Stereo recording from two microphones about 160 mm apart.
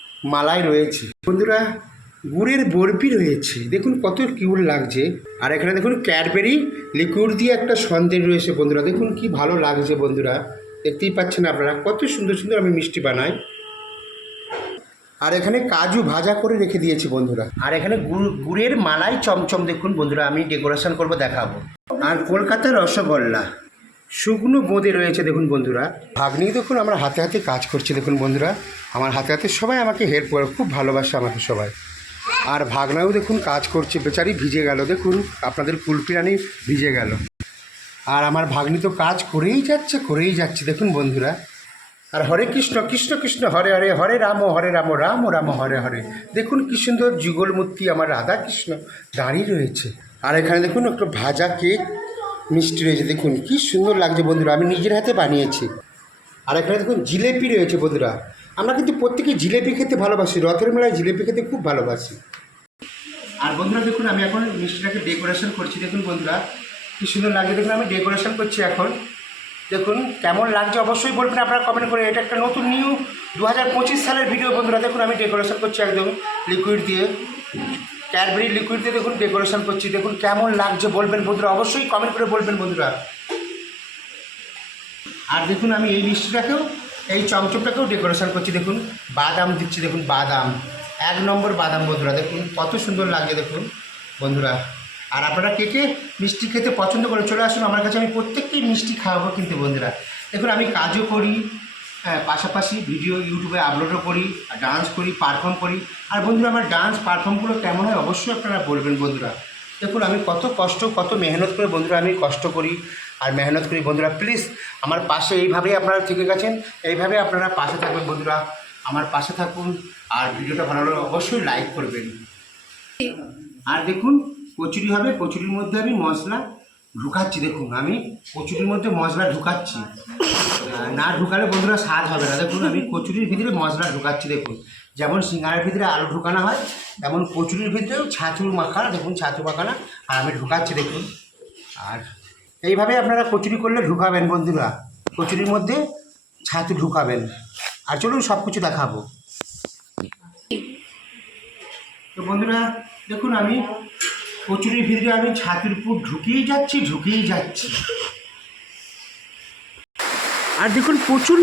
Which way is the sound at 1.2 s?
5° left (ahead or behind).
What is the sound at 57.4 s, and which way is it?
A man's voice, 50° right (ahead or behind).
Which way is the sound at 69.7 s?
10° left (ahead or behind).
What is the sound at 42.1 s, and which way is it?
A man's voice, 10° left (ahead or behind).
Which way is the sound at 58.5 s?
Centre (ahead or behind).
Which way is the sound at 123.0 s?
10° left (ahead or behind).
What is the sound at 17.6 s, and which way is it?
Speech, 15° left (ahead or behind).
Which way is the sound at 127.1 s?
20° left (ahead or behind).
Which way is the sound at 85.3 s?
15° left (ahead or behind).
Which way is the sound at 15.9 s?
15° right (ahead or behind).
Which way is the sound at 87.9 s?
15° left (ahead or behind).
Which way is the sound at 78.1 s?
15° left (ahead or behind).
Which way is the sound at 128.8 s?
10° left (ahead or behind).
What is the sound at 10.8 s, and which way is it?
A man's voice, 5° right (ahead or behind).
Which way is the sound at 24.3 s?
5° left (ahead or behind).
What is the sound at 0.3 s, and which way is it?
Speech, 10° left (ahead or behind).